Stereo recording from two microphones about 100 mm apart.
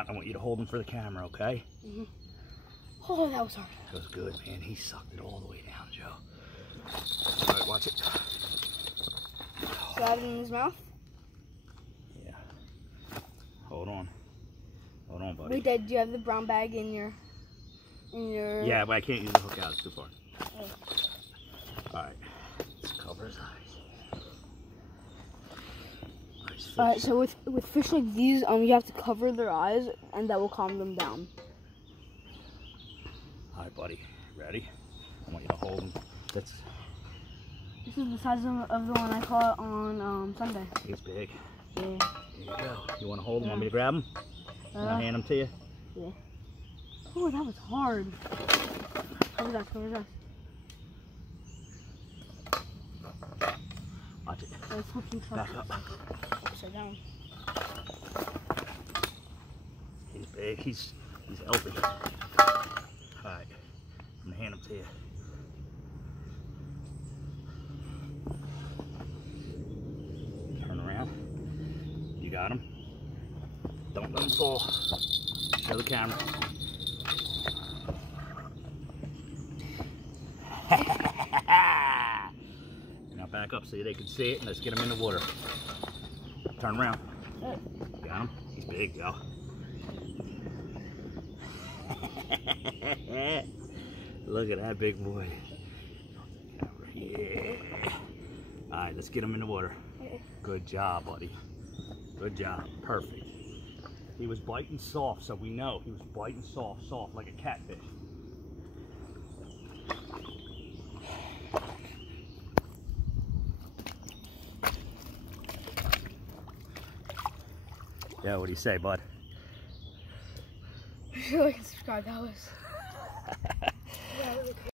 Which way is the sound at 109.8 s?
20° left (ahead or behind).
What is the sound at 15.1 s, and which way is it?
Speech, 20° right (ahead or behind).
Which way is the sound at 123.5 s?
5° right (ahead or behind).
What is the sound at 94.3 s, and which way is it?
Speech, 35° right (ahead or behind).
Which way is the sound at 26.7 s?
35° right (ahead or behind).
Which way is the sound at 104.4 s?
20° right (ahead or behind).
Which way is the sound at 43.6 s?
45° left (ahead or behind).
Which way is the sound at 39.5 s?
Centre (ahead or behind).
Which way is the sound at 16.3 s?
65° right (ahead or behind).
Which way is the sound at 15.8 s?
40° right (ahead or behind).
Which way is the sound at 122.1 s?
5° right (ahead or behind).